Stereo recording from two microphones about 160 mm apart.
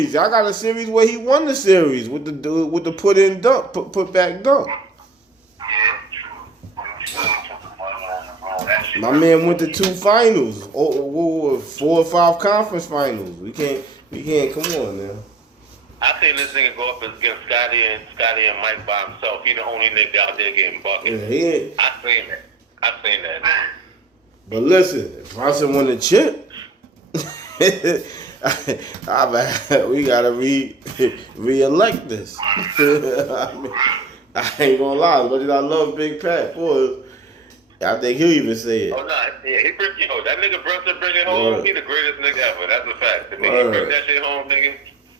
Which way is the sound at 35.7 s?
20° left (ahead or behind).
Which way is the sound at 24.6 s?
20° left (ahead or behind).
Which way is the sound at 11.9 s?
25° left (ahead or behind).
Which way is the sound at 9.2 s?
20° left (ahead or behind).